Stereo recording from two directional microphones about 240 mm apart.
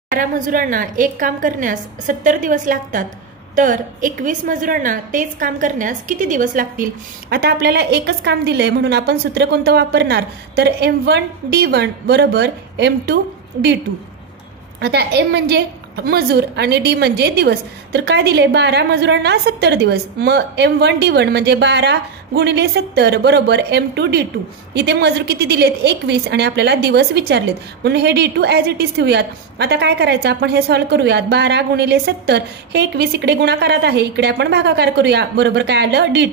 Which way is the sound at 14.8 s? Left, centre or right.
Right.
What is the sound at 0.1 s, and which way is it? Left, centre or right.
A woman's voice, right.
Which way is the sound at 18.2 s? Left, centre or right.
Right.